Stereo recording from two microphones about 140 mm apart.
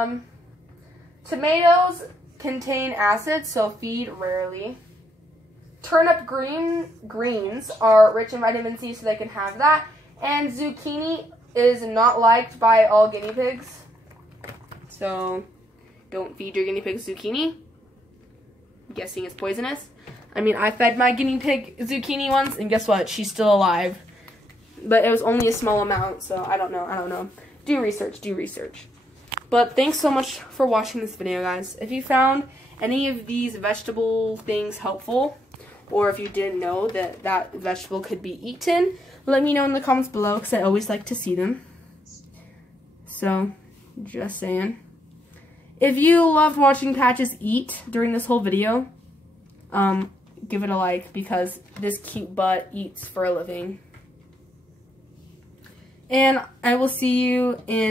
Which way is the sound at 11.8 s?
25° right (ahead or behind).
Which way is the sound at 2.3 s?
20° right (ahead or behind).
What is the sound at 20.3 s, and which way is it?
Speech, 10° right (ahead or behind).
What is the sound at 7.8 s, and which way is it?
A woman's voice, 15° right (ahead or behind).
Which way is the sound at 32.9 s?
5° left (ahead or behind).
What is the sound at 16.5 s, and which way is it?
Speech, centre (ahead or behind).